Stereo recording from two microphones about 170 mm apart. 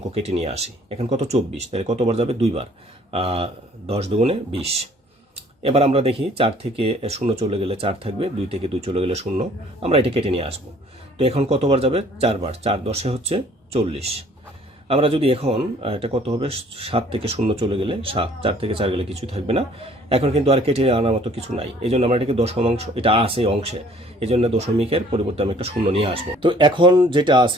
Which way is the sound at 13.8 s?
35° right (ahead or behind).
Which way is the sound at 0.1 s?
40° right (ahead or behind).